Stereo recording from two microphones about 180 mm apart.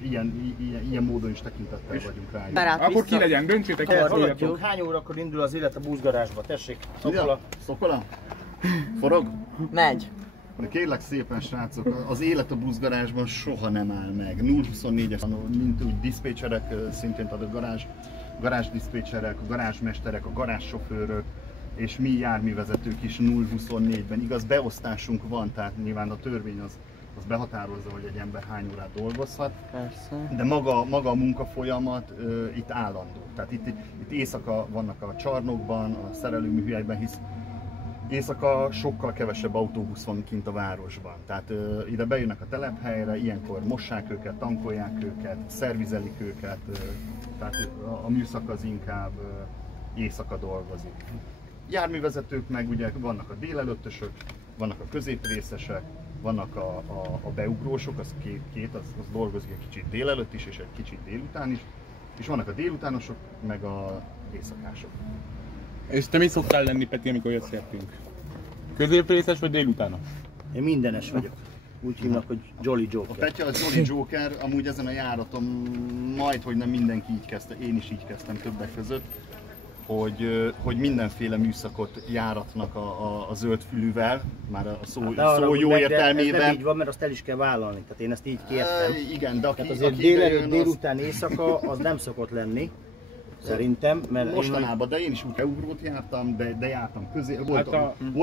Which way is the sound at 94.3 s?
25° right (ahead or behind).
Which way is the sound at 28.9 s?
5° right (ahead or behind).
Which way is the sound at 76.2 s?
5° left (ahead or behind).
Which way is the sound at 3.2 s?
70° right (ahead or behind).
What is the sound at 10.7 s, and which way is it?
Speech, 60° right (ahead or behind).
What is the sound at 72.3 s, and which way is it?
Speech, 15° right (ahead or behind).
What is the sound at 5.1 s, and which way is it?
Speech, 15° right (ahead or behind).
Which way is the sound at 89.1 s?
35° left (ahead or behind).